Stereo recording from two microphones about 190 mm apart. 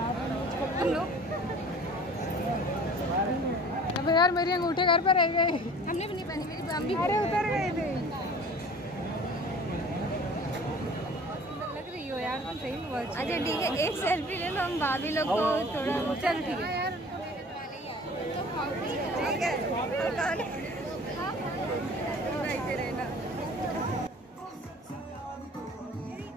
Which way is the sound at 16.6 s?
60° right (ahead or behind).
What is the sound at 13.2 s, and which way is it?
Speech, 15° left (ahead or behind).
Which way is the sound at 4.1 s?
20° left (ahead or behind).